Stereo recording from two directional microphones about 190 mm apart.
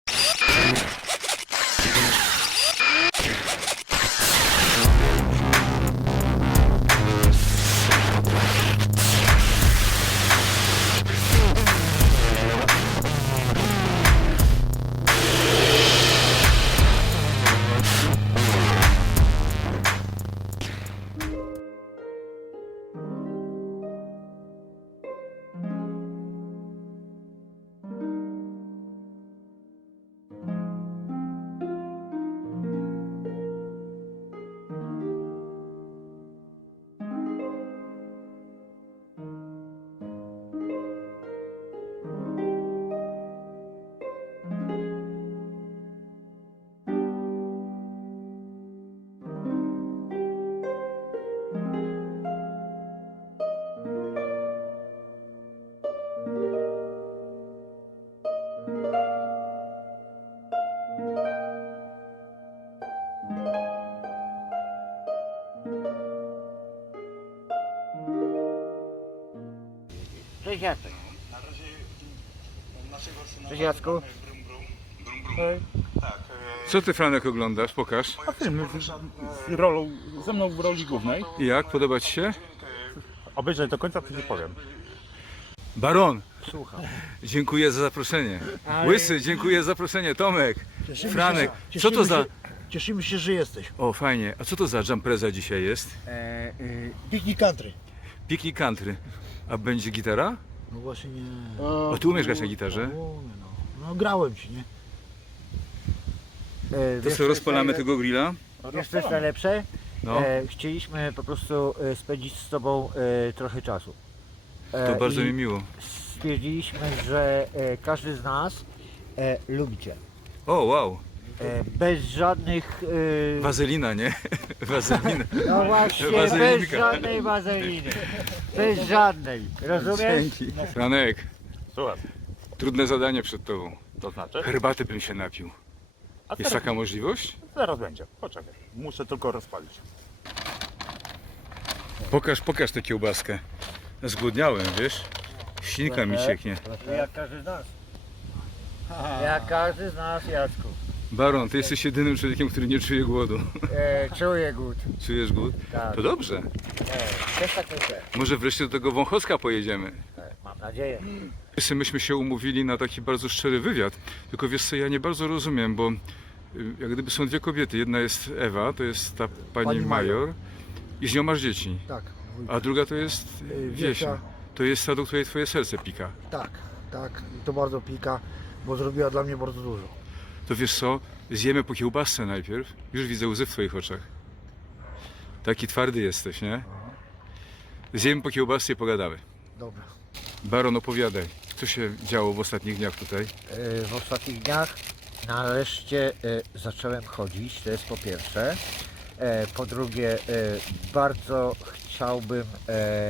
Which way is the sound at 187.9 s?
5° right (ahead or behind).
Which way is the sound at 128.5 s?
10° right (ahead or behind).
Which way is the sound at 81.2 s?
Centre (ahead or behind).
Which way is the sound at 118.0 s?
15° left (ahead or behind).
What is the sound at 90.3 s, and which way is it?
Speech, 10° right (ahead or behind).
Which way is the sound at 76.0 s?
20° right (ahead or behind).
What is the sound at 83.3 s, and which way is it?
Speech, 10° right (ahead or behind).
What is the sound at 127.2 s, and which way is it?
Speech, 15° right (ahead or behind).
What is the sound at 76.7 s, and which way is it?
Speech, 5° right (ahead or behind).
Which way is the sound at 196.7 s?
5° right (ahead or behind).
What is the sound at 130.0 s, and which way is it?
Speech, 15° left (ahead or behind).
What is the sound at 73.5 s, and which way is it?
Speech, 5° right (ahead or behind).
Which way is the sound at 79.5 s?
5° left (ahead or behind).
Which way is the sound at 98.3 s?
5° right (ahead or behind).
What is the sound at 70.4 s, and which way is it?
Speech, 10° left (ahead or behind).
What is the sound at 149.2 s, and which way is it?
Speech, 5° right (ahead or behind).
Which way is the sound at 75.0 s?
35° right (ahead or behind).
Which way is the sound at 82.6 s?
30° right (ahead or behind).